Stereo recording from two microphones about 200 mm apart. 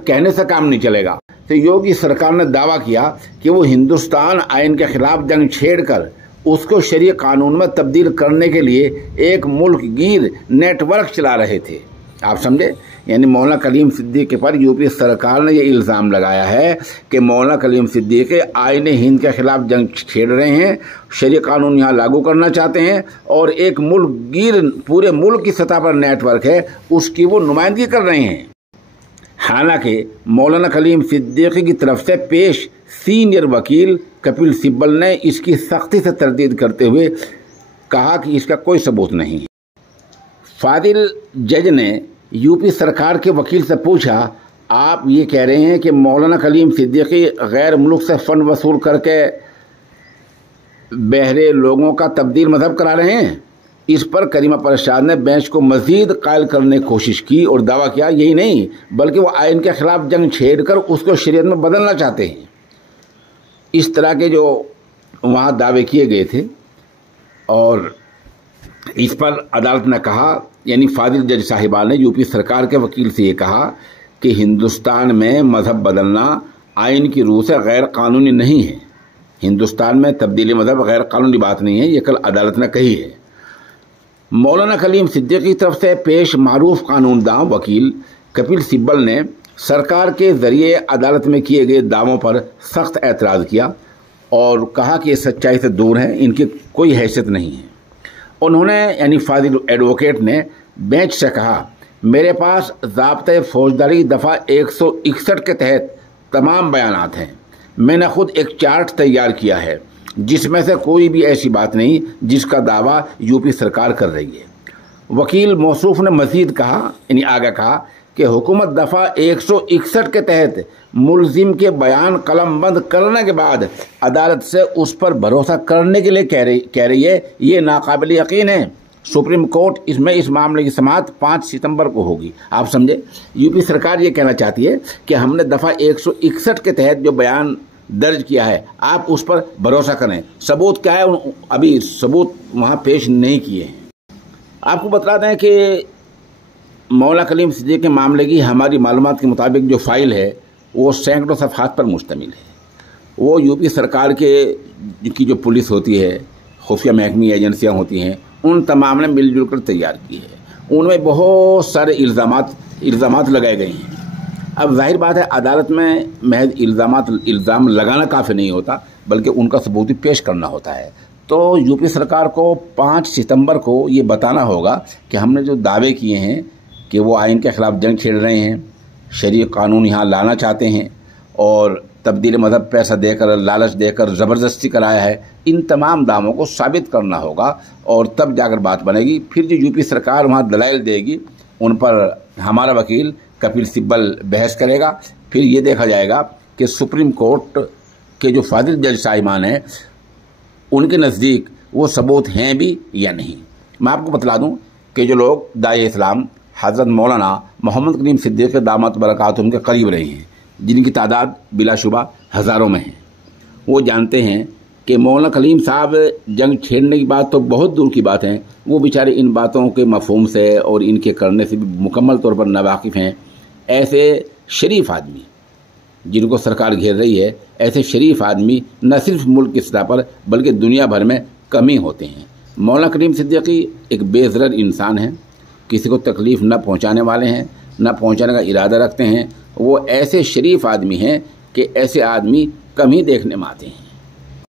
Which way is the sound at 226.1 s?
25° right (ahead or behind).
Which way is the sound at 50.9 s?
25° right (ahead or behind).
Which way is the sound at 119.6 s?
30° right (ahead or behind).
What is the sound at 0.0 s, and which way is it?
Speech, 25° right (ahead or behind).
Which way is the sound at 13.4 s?
20° right (ahead or behind).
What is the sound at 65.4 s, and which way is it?
A man's voice, 25° right (ahead or behind).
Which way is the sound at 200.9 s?
25° right (ahead or behind).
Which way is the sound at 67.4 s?
55° right (ahead or behind).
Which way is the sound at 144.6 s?
25° right (ahead or behind).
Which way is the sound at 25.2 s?
15° right (ahead or behind).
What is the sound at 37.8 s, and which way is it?
A man's voice, 30° right (ahead or behind).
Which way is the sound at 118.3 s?
60° right (ahead or behind).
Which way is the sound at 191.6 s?
25° right (ahead or behind).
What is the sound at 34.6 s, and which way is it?
A man's voice, 60° right (ahead or behind).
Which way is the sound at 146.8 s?
25° right (ahead or behind).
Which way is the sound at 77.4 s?
25° right (ahead or behind).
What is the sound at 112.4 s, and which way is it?
Speech, 60° right (ahead or behind).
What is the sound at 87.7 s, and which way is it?
Speech, 75° right (ahead or behind).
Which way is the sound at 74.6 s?
25° right (ahead or behind).